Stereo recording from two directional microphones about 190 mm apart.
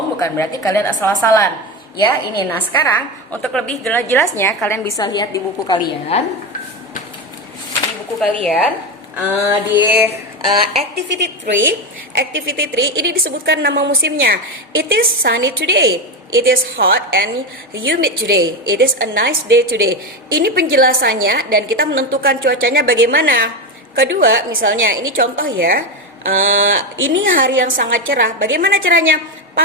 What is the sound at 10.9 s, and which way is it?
Speech, 70° right (ahead or behind).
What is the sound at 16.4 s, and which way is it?
A woman's voice, 55° right (ahead or behind).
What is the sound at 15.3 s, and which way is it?
A woman's voice, 70° right (ahead or behind).